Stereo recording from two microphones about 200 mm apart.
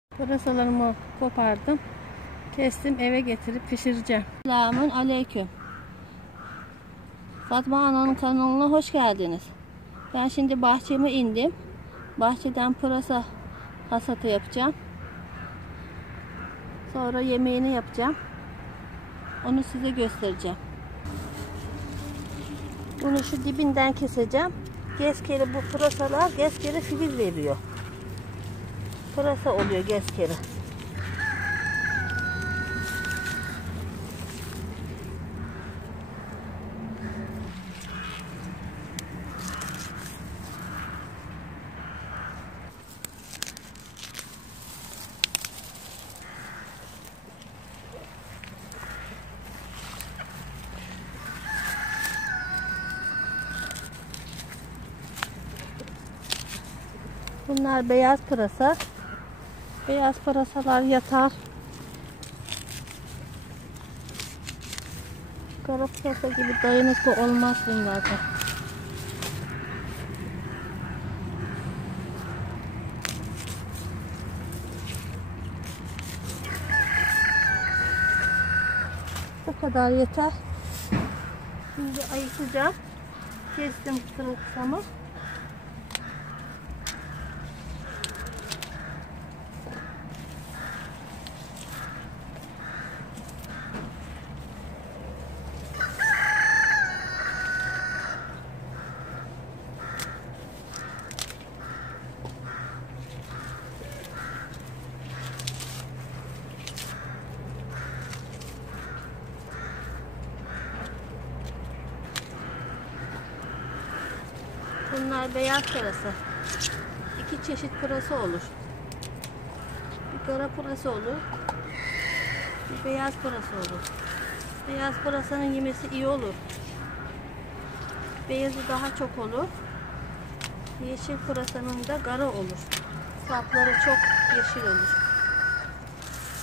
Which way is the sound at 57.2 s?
20° right (ahead or behind).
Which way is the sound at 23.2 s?
20° right (ahead or behind).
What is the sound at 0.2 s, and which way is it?
Speech, 50° left (ahead or behind).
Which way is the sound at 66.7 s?
20° right (ahead or behind).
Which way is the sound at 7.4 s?
25° right (ahead or behind).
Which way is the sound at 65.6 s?
20° right (ahead or behind).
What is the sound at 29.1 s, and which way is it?
Speech, 10° right (ahead or behind).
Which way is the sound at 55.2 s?
Centre (ahead or behind).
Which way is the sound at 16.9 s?
20° right (ahead or behind).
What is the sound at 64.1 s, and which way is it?
Scissors, centre (ahead or behind).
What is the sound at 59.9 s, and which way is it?
Speech, 25° right (ahead or behind).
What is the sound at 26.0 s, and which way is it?
Speech, 15° right (ahead or behind).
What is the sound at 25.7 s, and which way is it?
Speech, 5° left (ahead or behind).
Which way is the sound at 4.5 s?
25° right (ahead or behind).